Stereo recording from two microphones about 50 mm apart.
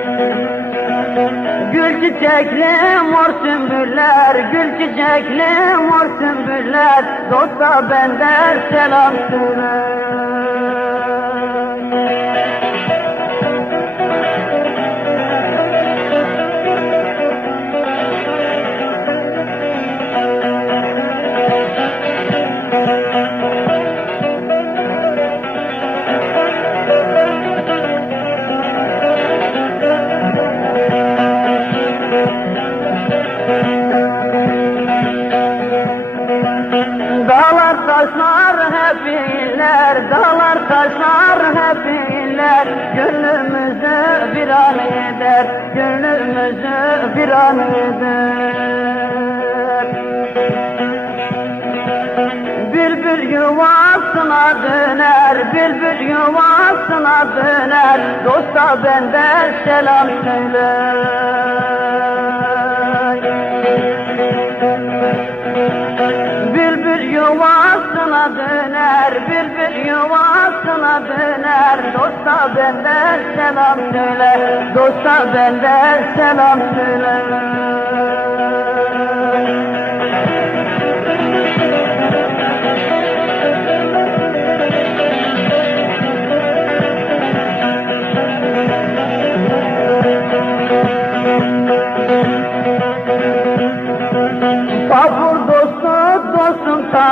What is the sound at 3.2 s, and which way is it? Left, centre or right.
Music, left.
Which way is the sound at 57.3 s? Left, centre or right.
Left.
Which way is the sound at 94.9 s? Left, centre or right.
Left.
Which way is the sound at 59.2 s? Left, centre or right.
Left.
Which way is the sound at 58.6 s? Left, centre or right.
Left.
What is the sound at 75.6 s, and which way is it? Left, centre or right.
Music, left.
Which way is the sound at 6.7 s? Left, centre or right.
Left.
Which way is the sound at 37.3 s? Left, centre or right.
Left.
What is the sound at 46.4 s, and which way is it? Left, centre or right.
Chant, left.